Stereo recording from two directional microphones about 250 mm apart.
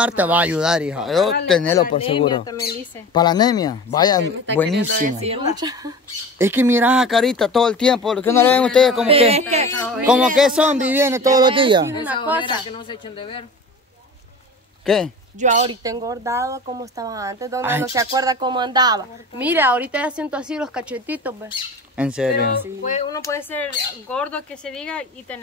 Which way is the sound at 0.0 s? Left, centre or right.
Centre.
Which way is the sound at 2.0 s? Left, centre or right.
Left.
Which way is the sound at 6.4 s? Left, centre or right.
Centre.